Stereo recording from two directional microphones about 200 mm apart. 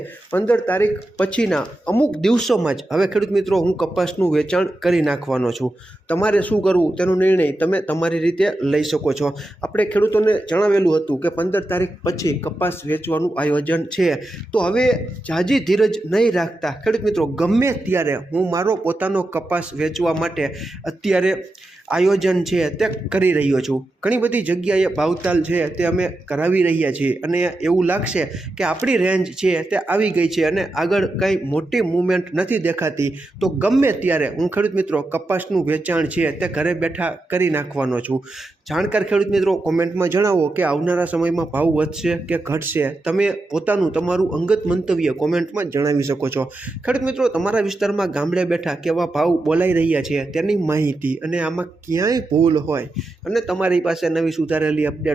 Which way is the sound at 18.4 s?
10° right (ahead or behind).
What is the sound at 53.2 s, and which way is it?
A man's voice, centre (ahead or behind).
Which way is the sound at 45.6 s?
15° right (ahead or behind).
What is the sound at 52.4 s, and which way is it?
Speech, 25° right (ahead or behind).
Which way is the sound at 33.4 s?
Centre (ahead or behind).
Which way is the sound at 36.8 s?
5° right (ahead or behind).